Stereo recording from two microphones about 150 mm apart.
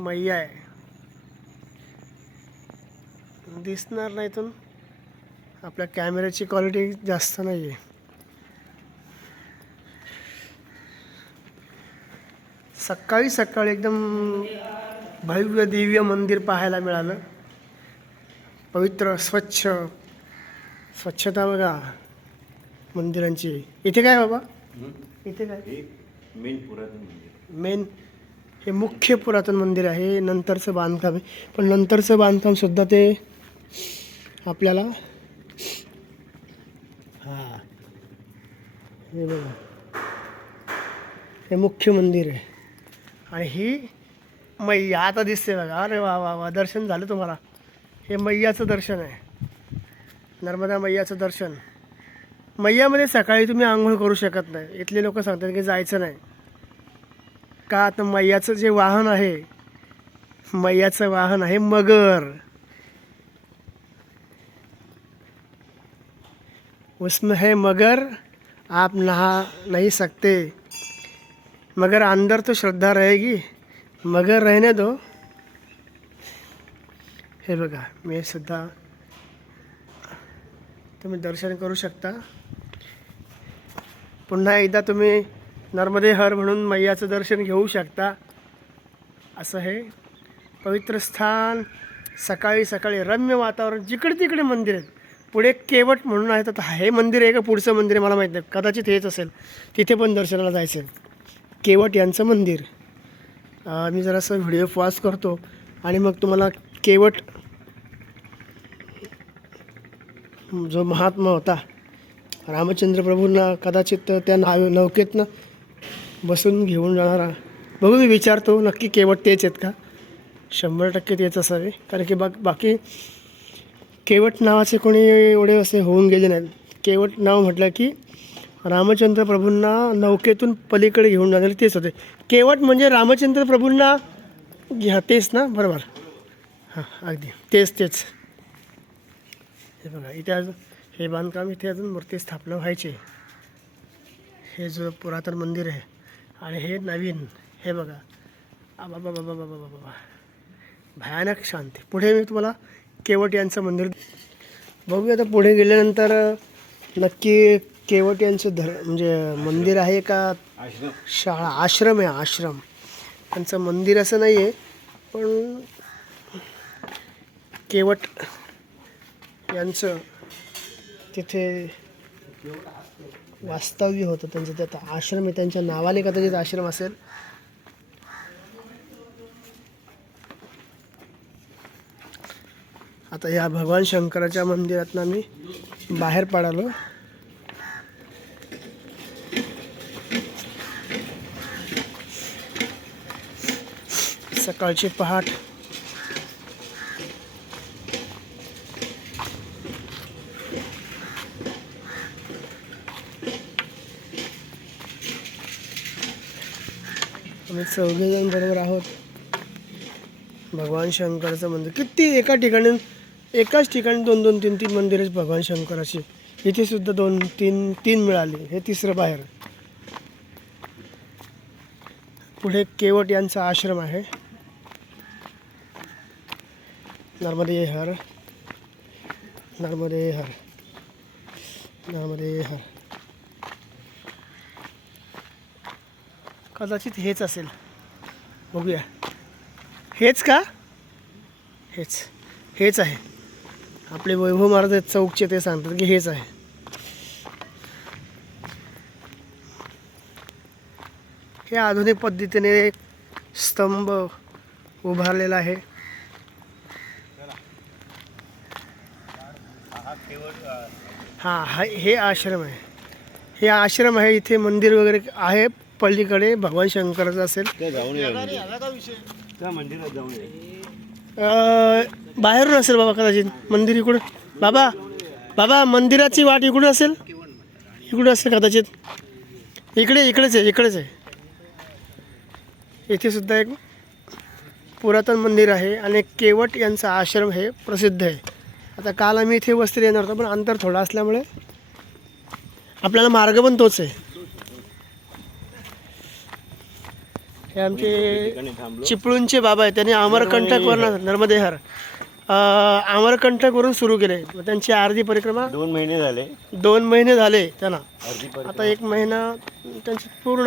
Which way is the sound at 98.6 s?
5° left (ahead or behind).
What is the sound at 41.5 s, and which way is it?
Speech, 90° left.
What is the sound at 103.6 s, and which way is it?
Speech, 30° left (ahead or behind).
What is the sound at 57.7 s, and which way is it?
Speech, 15° left (ahead or behind).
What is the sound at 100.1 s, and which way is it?
Speech, 55° left (ahead or behind).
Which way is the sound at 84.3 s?
25° left (ahead or behind).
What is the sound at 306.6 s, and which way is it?
Speech, 5° left (ahead or behind).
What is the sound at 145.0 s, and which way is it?
Speech, 20° left (ahead or behind).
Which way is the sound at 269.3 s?
65° left (ahead or behind).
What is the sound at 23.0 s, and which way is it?
Speech, 50° left (ahead or behind).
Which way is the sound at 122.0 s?
35° left (ahead or behind).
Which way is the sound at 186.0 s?
40° left (ahead or behind).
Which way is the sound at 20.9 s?
40° left (ahead or behind).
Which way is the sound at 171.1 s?
50° left (ahead or behind).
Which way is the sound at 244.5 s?
40° left (ahead or behind).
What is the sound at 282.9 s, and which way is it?
Speech, 25° left (ahead or behind).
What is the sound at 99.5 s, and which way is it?
Speech, 35° left (ahead or behind).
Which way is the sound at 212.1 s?
55° left (ahead or behind).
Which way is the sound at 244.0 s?
30° left (ahead or behind).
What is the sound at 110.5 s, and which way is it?
Speech, 30° left (ahead or behind).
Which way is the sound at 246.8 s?
50° left (ahead or behind).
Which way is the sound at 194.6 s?
30° left (ahead or behind).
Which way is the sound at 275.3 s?
35° left (ahead or behind).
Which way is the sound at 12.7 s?
15° left (ahead or behind).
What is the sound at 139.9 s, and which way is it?
Speech, 10° left (ahead or behind).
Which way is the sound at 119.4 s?
40° left (ahead or behind).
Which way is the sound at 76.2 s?
50° left (ahead or behind).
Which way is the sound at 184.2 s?
20° left (ahead or behind).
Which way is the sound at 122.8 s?
50° left (ahead or behind).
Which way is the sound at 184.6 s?
30° left (ahead or behind).